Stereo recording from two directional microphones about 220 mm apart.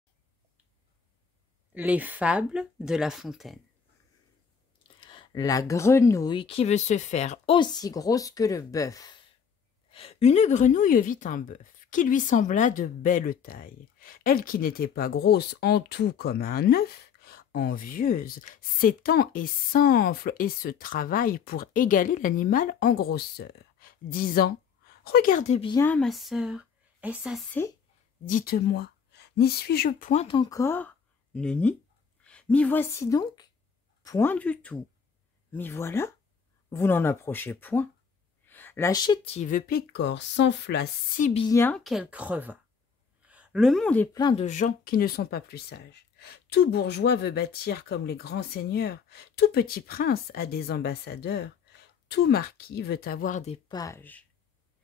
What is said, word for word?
Les fables de La Fontaine. La grenouille qui veut se faire aussi grosse que le bœuf. Une grenouille vit un bœuf qui lui sembla de belle taille. Elle qui n'était pas grosse en tout comme un œuf, envieuse, s'étend et s'enfle et se travaille pour égaler l'animal en grosseur, disant « Regardez bien, ma sœur, est-ce assez? Dites-moi, n'y suis-je point encore? Nenni, m'y voici donc? Point du tout. M'y voilà? Vous n'en approchez point. » La chétive pécore s'enfla si bien qu'elle creva. Le monde est plein de gens qui ne sont pas plus sages. Tout bourgeois veut bâtir comme les grands seigneurs, tout petit prince a des ambassadeurs, tout marquis veut avoir des pages.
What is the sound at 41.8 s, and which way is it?
Speech, centre (ahead or behind).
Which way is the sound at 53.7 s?
15° left (ahead or behind).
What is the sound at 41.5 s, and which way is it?
Speech, 10° left (ahead or behind).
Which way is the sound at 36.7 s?
10° left (ahead or behind).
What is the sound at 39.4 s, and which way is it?
Speech, 40° left (ahead or behind).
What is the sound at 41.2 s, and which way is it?
Speech, 25° left (ahead or behind).